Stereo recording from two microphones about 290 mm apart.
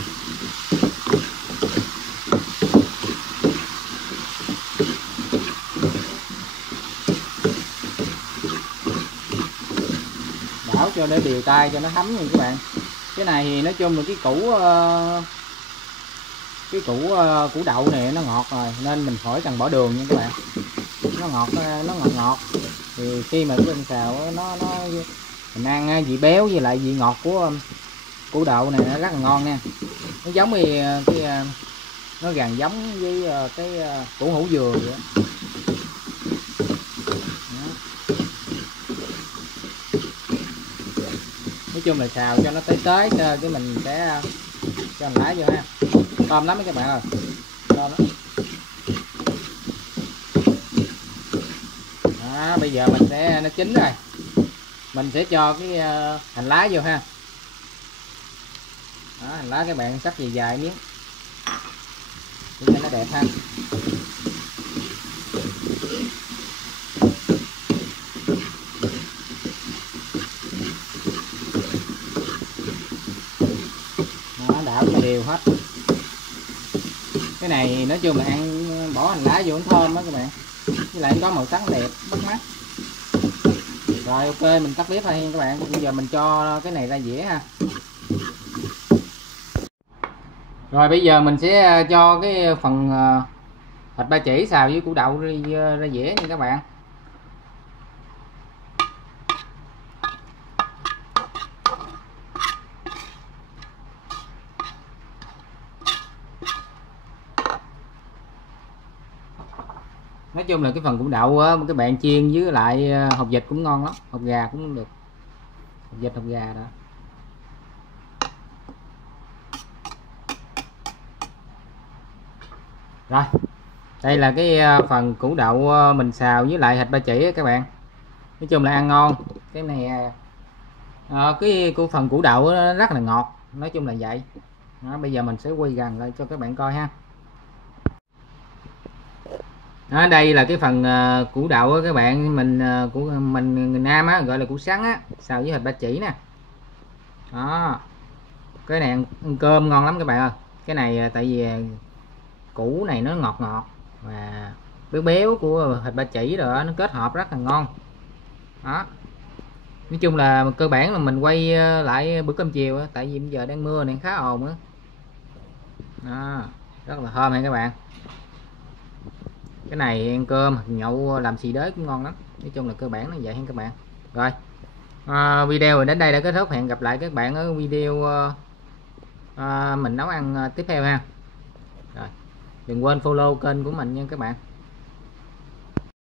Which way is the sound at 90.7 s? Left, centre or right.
Right.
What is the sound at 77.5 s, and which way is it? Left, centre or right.
Stir, right.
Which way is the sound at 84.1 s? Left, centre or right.
Right.